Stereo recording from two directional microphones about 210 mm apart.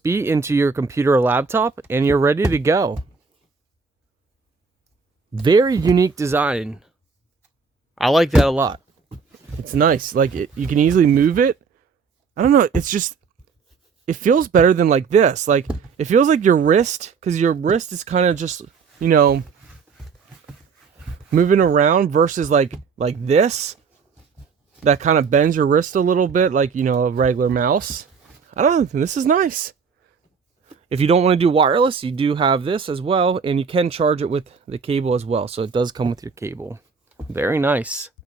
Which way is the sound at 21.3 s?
40° right (ahead or behind).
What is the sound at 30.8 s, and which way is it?
Speech, 30° right (ahead or behind).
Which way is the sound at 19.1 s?
45° right (ahead or behind).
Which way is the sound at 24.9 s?
35° right (ahead or behind).